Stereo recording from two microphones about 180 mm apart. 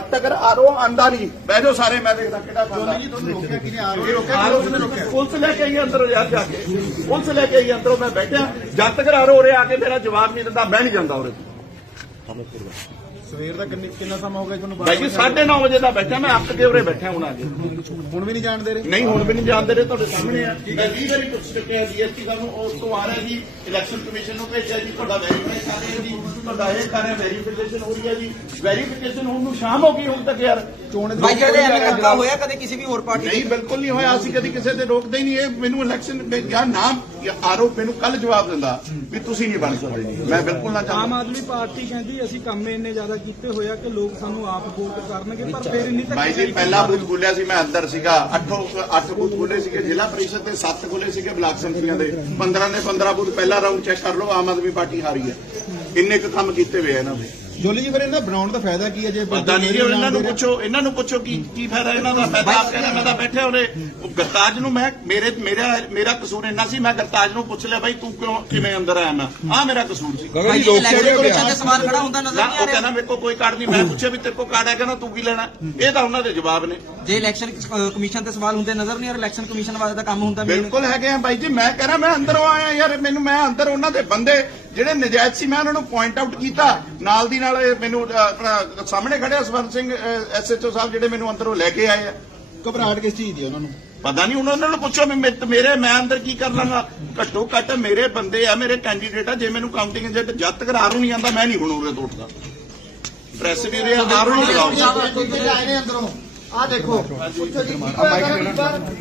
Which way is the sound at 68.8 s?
5° right (ahead or behind).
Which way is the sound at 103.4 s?
5° left (ahead or behind).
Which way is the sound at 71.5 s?
5° left (ahead or behind).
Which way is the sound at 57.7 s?
45° left (ahead or behind).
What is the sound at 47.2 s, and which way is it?
A man's voice, 5° left (ahead or behind).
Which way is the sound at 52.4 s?
Centre (ahead or behind).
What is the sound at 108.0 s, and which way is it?
A man's voice, 5° left (ahead or behind).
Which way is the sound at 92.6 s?
35° left (ahead or behind).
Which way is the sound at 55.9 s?
Centre (ahead or behind).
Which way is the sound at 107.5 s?
20° left (ahead or behind).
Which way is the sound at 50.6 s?
40° left (ahead or behind).